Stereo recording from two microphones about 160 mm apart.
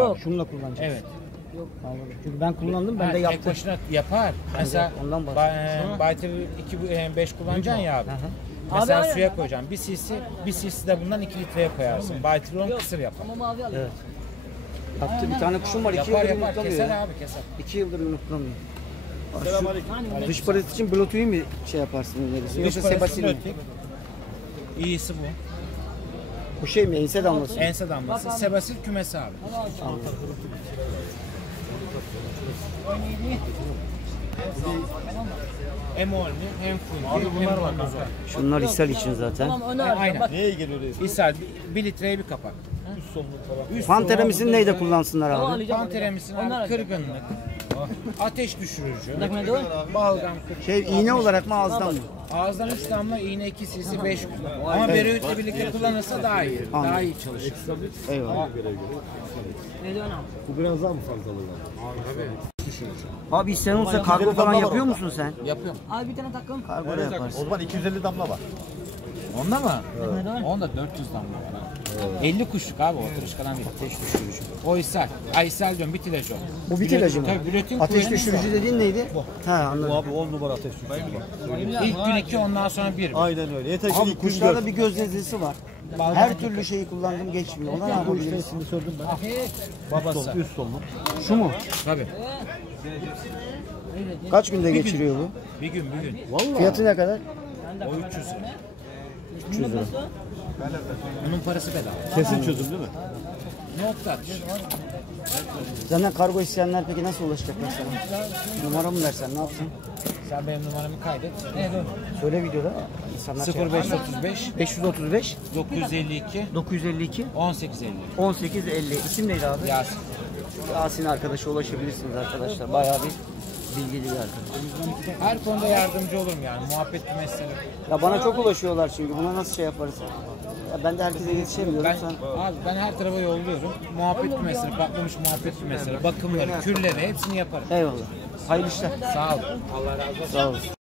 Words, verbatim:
Yok. Şununla kullanacağız. Evet. Yok. Çünkü ben kullandım, ben ha, de yaptım. Tek başına yapar. Ben Mesela ondan Baytır iki beş kullanacaksın ya abi. Hı hı. Mesela abi, suya koyacaksın. Bir cc, bir cc de bundan iki litreye koyarsın. Baytır on kısır yapar. Tamam abi alayım. Evet. Yaptı, bir tane kuşum var, iki yapar, yıldır yapar, keser ya. abi keser. İki yıldır yumurtlamıyor. Selamünaleyküm. Dış parazit için Bluetooth'u mu şey yaparsın önerirsin? Yoksa Sebastian mi? İyisi bu. Bu şey mi? Ense damlası. Ense damlası. Sebastian kümesi abi. Anladım. Hem olni hem full. Bunlar var. Şunlar ishal için zaten. Tamam, aynen. Neye geliyor? İshal bir litreye bir kapak. Üst solunum falan. Panteramisini neyde kullansınlar abi? Panteramisini abi kırgınlık, ateş düşürücü, balgam, şey iğne olarak mı ağızdan mı? Ağızdan üç damla, iğne iki cc beş gün. Ama Beroit'le birlikte kullanırsa daha iyi. Anladım. Daha iyi çalışır. Eyvallah. Bu biraz daha mı fazla olur? Abi Abi sen olsa kargo falan yapıyor musun sen? Yapıyorum. Abi bir tane takalım. Kargo evet, yaparsın. O zaman iki yüz elli damla var. Onda mı? Evet. Onda dört yüz damla var. Evet. elli kuşluk abi o tırışkadan bir ateş düşürücü. O ishal. Ay ishal diyorum, bitilaj o. Bu bitilaj mı? Tabii, ateş düşürücü dediğin neydi? Bu. Ha anladım. Bu abi on numara ateş düşürücü. İlk gün iki, ondan sonra bir. Aynen öyle. Yeter abi kuşlarda bir göz nezlesi var. Her türlü şeyi kullandım, geçmiyor. Ona ne yapabiliriz? Şimdi sordum ben. Babası. Üst solunum. Şu mu? Tabii. Kaç günde bir geçiriyor gün. bu? Bir gün, bir gün. Vallahi. Fiyatı ne kadar? O üç yüz lira. üç yüz lira. Bunun parası bedava. Kesin çözüm değil mi? Nokta atış. Senden kargo isteyenler peki nasıl ulaşacaklar sana? Numaramı versen ne yapsın? Sen benim numaramı kaydet. Evet. Söyle videoda. sıfır beş otuz beş beş yüz otuz beş dokuz yüz elli iki dokuz yüz elli iki on sekiz elli on sekiz elli. İsim neydi abi? Yasin. Yasin arkadaşa ulaşabilirsiniz arkadaşlar. Bayağı bir bilgili bir arkadaş. Her konuda yardımcı olurum yani. Muhabbet bir mesele. Ya bana çok ulaşıyorlar çünkü. Buna nasıl şey yaparız? Ya ben de herkese yetişemiyorum. Ben, sen... Abi ben her tarafa yolluyorum. Muhabbet bir mesele, patlamış muhabbet bir mesele. Bakımları, kürleri hepsini yaparım. Eyvallah. Hayırlı işler. Sağ ol. Allah razı olsun. Sağ olun.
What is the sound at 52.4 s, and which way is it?
Speech, 50° left (ahead or behind).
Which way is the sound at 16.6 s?
45° left (ahead or behind).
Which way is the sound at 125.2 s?
50° left (ahead or behind).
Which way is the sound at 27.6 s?
60° left (ahead or behind).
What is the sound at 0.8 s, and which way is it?
Speech, 50° left (ahead or behind).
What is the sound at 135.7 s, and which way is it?
Speech, 50° left (ahead or behind).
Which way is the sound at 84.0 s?
20° left (ahead or behind).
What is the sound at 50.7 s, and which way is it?
A man's voice, 15° left (ahead or behind).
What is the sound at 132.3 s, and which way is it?
Speech, 40° left (ahead or behind).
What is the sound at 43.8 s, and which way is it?
Speech, 10° left (ahead or behind).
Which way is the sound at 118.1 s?
5° left (ahead or behind).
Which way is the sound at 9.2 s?
45° left (ahead or behind).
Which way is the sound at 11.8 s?
50° left (ahead or behind).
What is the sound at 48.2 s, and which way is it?
Speech, 40° left (ahead or behind).